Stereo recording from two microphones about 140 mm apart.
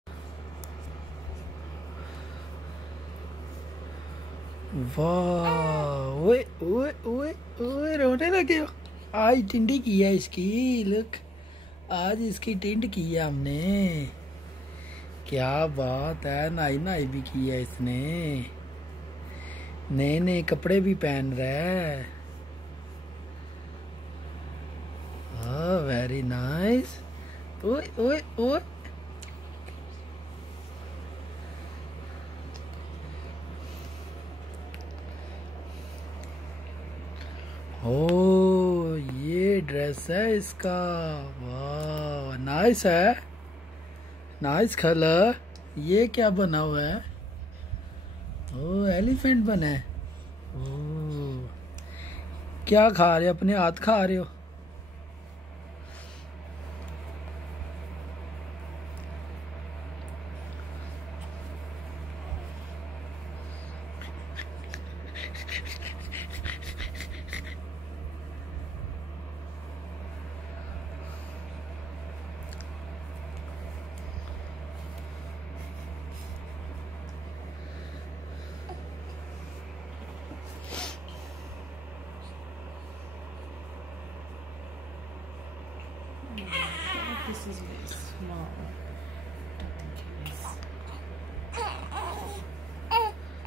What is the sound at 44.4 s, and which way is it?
Speech, 20° left (ahead or behind).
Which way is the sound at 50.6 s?
35° right (ahead or behind).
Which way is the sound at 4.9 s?
5° right (ahead or behind).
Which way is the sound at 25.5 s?
10° left (ahead or behind).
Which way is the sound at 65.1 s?
5° left (ahead or behind).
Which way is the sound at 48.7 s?
35° left (ahead or behind).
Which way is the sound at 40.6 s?
10° left (ahead or behind).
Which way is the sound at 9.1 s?
15° left (ahead or behind).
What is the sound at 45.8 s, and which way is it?
Speech, 25° left (ahead or behind).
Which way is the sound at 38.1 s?
15° left (ahead or behind).